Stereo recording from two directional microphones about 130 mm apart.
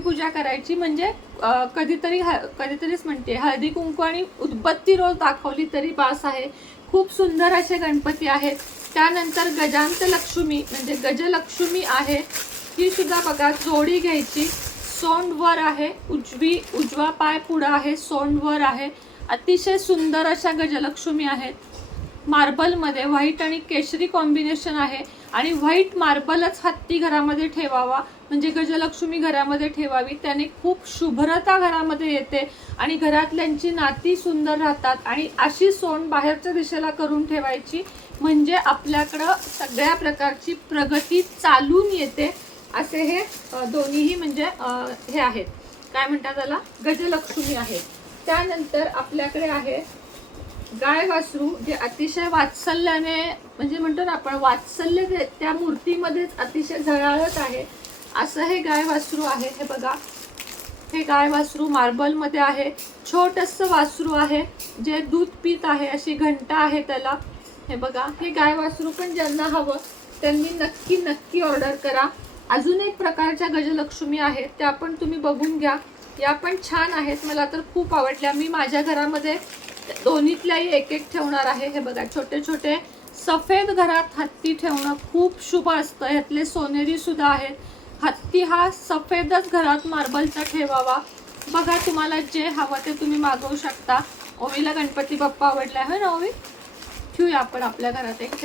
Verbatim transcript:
पूजा करायची, म्हणजे कधीतरी कधीतरीच म्हणते हळदी कुंकू आणि उदबत्ती रोज दाखवली तरी बास आहे. खूप सुंदर असे गणपती आहेत. त्यानंतर गजांत लक्ष्मी म्हणजे गजलक्ष्मी आहे, ही सुद्धा बघा जोडी घ्यायची. सोंडवर आहे, उजवी उजवा पाय पुढं आहे, सोंडवर आहे. अतिशय सुंदर अशा गजलक्ष्मी आहेत. मार्बलमध्ये व्हाईट आणि केशरी कॉम्बिनेशन आहे आणि व्हाईट मार्बलच हत्ती घरामध्ये ठेवावा, म्हणजे गजलक्ष्मी घरामध्ये ठेवावी, त्याने खूप शुभ्रता घरामध्ये येते आणि घरातल्यांची नाती सुंदर राहतात. आणि अशी सोंड बाहेरच्या दिशेला करून ठेवायची, म्हणजे आपल्याकडं सगळ्या प्रकारची प्रगती चालून येते. असे हे दोन्हीही म्हणजे हे आहेत, काय म्हणतात त्याला, गजलक्ष्मी आहे. त्यानंतर आपल्याकडे आहे गाय वासरू, जे अतिशय वात्सल्याने म्हणजे म्हणतो ना आपण वात्सल्य त्या मूर्तीमध्येच अतिशय झळाळत आहे. असं हे गाय वासरू आहे. हे बघा, हे गाय वासरू मार्बलमध्ये आहे. छोटंसं वासरू आहे जे दूध पीत आहे, अशी घंटा आहे त्याला. हे बघा, हे गाय वासरू पण ज्यांना हवं त्यांनी नक्की नक्की ऑर्डर करा. अजून एक प्रकारच्या गजलक्ष्मी आहेत, त्या पण तुम्ही बघून घ्या. या पण छान आहेत, मला तर खूप आवडल्या. मी माझ्या घरामध्ये दोन्हीतल्याही एक एक ठेवणार आहे. हे बघा, छोटे छोटे सफेद घरात हत्ती ठेवणं खूप शुभ असतं. ह्यातले सोनेरी सुद्धा आहेत. हत्ती हा सफेदच घरात मार्बलचा ठेवावा. बघा, तुम्हाला जे हवं ते तुम्ही मागवू शकता. ओवीला गणपती बाप्पा आवडला आहे ना ओवी, ठेवूया आपण आपल्या घरात एक.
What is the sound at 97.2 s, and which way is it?
A woman's voice, centre (ahead or behind).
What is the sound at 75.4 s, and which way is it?
A woman's voice, 15° right (ahead or behind).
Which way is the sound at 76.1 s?
Centre (ahead or behind).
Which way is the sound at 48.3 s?
20° right (ahead or behind).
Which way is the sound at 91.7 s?
5° left (ahead or behind).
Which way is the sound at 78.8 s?
Centre (ahead or behind).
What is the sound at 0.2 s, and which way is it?
A woman's voice, 5° left (ahead or behind).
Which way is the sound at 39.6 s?
5° left (ahead or behind).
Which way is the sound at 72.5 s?
20° right (ahead or behind).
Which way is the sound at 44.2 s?
5° right (ahead or behind).